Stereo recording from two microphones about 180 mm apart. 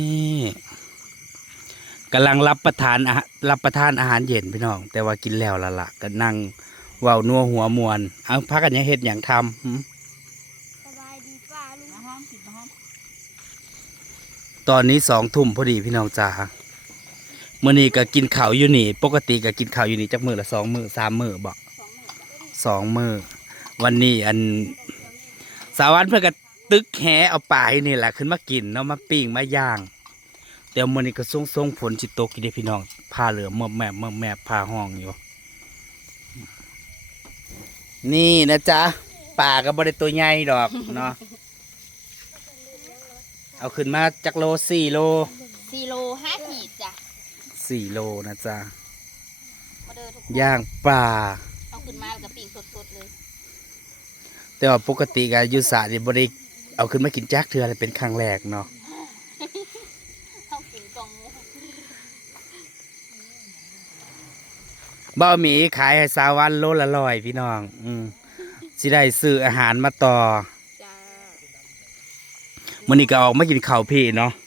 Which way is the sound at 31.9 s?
35° right (ahead or behind).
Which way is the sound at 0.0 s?
30° right (ahead or behind).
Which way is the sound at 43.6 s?
5° right (ahead or behind).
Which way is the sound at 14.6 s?
20° right (ahead or behind).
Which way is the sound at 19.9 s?
Centre (ahead or behind).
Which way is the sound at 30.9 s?
10° right (ahead or behind).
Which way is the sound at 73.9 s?
5° right (ahead or behind).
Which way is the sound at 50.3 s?
20° right (ahead or behind).